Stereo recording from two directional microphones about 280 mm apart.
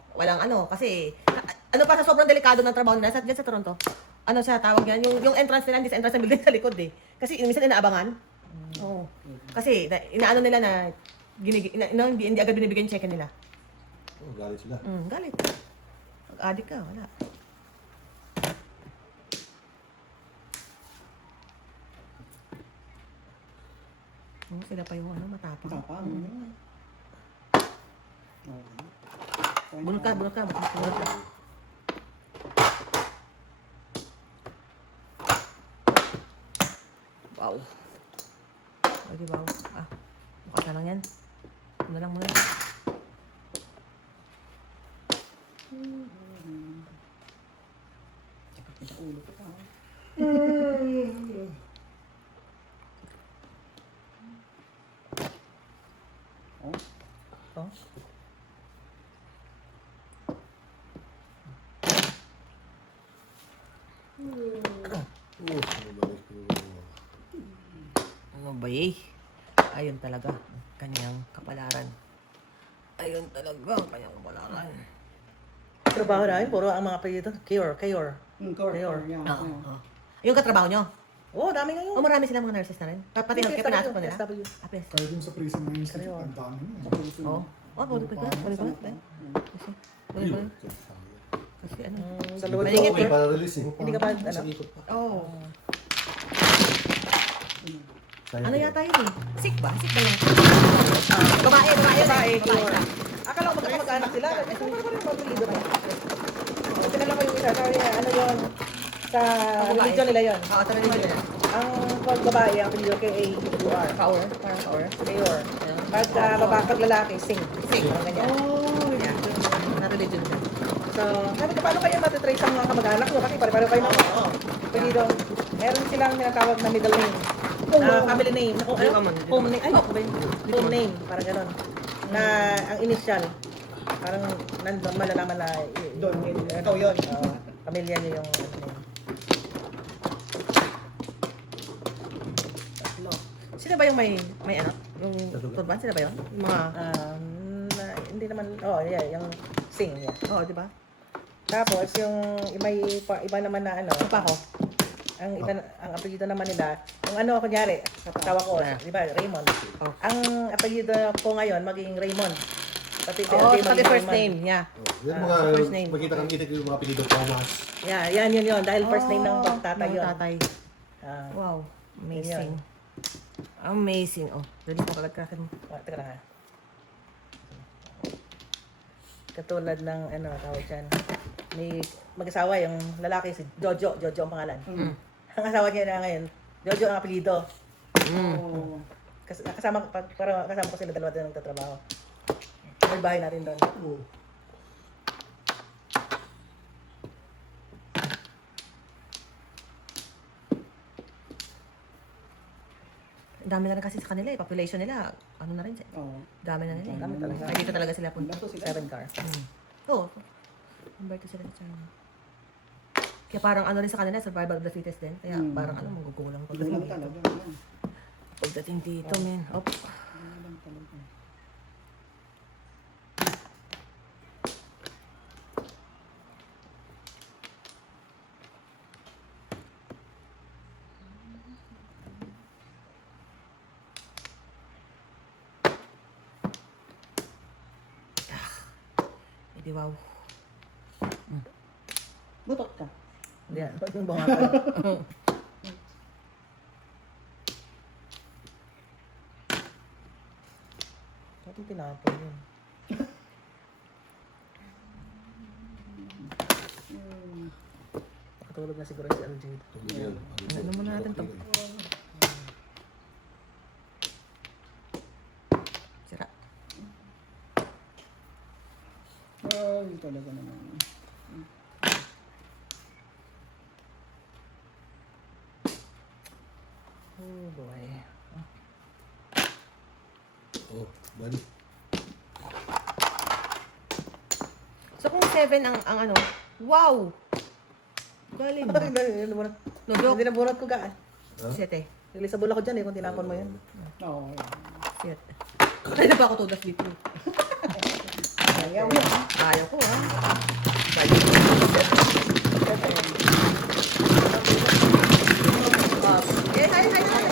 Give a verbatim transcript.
Walang ano, kasi, ano pa sa sobrang delikado ng trabaho nila, sa, dyan sa Toronto, ano siya, tawag yan, yung, yung entrance nila, hindi sa entrance ng building sa likod eh. Kasi minsan inaabangan. Mm. Oo. Kasi, na, inaano nila na, ginig, ina, ina, hindi, hindi agad binibigyan check nila. Oh, galit sila. Mm, galit. Mag-addict ka, wala. Oh, sila pa yung ano, matapang. Matapang. Mm. Bunot ka, bunot ka, bunot ka. Wow. O, di wow. Ah, bukas na lang yan. Ano lang muna. Sakit sa ulo ko pa. Oh. Oh. Ano ba eh? Ayun talaga kanyang kapalaran. Ayun talaga kanyang kapalaran. Trabaho na yun, puro ang mga apelyido. Kayor, Kayor. Kayor. Oo. Yung katrabaho nyo? Oo, oh, dami ngayon. Oh, marami silang mga nurses na rin. Pati kaya pinasok mo nila? Kaya dun sa prison na yun, ang dami. Oo. Oo, pwede ko. Pwede ko. Pwede ko. Kasi ano? Sa luwag ko. Okay, para release eh. Hindi ka ba, ano? Oo. Ano yata yun eh? Sick ba? Sick ba yun? Babae, babae, babae. Akala ko magkakaanak sila. Eh, kung ano ba rin mag-lido na? Tinala ko yung isa. Ano yun? Sa religion nila yun. Oo, sa religion nila. Ang pag-babae, ang religion K A U R. Power? Parang power? Kayor. Pag babae, pag lalaki, sing. Sing. Parang ganyan. Oo, yan. Na religion nila. So, sabi ko, paano kayo matitrace ang mga kamag-anak nyo? Kasi pare-pare kayo naman. Oo. Pero meron silang tinatawag na middle name. Na family name. Na, ano? Home name. Ay, home name. Parang gano'n. Na ang initial. Parang nandun malalaman na doon. Ikaw yun. Uh, pamilya nyo yung name. Tatlo. Sino ba yung may, may anak? Yung turban? Sino ba yun? Yung mga... Um, na, hindi naman... Oh, yeah. Yung sing. Yeah. Oo, oh, di ba? Tapos yung may iba naman na ano, pa ko. Ang iba oh. Ang apelyido naman nila, yung ano kunyari, tawa ko, yeah. Di ba, Raymond. Oh. Ang apelyido ko ngayon magiging Raymond. Pati oh, pati first Raymond. Name niya. Oh, yan mga uh, first name. Makita kang kita yung mga apelyido Thomas. Yeah, yan yun yun dahil oh, first name ng tatay yun. Tatay. Uh, wow, amazing. Amazing. Oh, dali mo kalagkakin mo. Ah, teka lang ha. Katulad ng, ano, tawag dyan. May mag-asawa, yung lalaki, si Jojo. Jojo ang pangalan. Mm. Ang asawa niya na ngayon, Jojo ang apelido. Mm. Oh. Kas kasama, para kasama ko sila dalawa doon nagtatrabaho. May bahay natin doon. Mm. Dami na rin kasi sa kanila eh. Population nila, ano na rin siya. Oo. Dami na rin eh. Dami talaga. Ay, dito talaga sila punta. Seven car. Mm. Oo. Number two sila sa China. Kaya parang ano rin sa kanila, survival of the fittest din. Kaya mm. parang ano, magugulang pagdating dito. Talaga, pagdating dito, oh. men. Op. Di wow. Mm. Butok ka. Hindi yan. Pag yung bangakan. Pati tinapon yun. Nakatulog na siguro si Aljade. Ano mo natin ito? Sira. Ay, talaga naman. Oh boy. Oh, buddy. So kung seven ang, ang ano, wow! Galing mo. No joke. Hindi nabunot ko ka. Sete. Nilisa bola ko dyan eh kung tinapon mo yun. Oo. Sete. Ay, na ba ako tudas dito? Ayaw mo. Ayaw ko ha. Ayaw ko. Eh, hi, hi, hi.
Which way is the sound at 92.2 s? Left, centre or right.
Centre.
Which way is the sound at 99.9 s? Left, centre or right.
Centre.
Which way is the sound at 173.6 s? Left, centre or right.
Right.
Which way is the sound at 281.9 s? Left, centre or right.
Centre.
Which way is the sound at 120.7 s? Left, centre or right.
Centre.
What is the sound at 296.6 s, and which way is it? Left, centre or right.
Speech, centre.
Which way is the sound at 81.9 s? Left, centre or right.
Right.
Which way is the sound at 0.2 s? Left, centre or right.
Right.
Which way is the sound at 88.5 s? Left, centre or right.
Right.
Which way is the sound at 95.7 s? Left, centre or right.
Centre.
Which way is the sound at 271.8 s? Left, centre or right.
Centre.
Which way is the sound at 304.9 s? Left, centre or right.
Centre.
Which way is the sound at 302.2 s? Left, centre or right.
Centre.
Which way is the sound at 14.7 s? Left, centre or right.
Centre.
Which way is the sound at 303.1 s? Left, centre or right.
Centre.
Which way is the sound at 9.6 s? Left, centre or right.
Right.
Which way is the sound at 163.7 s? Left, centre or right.
Right.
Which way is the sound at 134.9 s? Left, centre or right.
Centre.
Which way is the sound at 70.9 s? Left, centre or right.
Right.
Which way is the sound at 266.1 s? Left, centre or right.
Right.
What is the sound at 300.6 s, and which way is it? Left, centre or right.
Music, centre.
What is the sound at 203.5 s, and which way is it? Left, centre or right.
A woman's voice, right.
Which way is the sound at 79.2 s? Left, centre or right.
Right.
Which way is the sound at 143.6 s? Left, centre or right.
Right.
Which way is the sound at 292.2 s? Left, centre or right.
Centre.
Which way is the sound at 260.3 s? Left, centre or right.
Centre.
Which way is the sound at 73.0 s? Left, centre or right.
Right.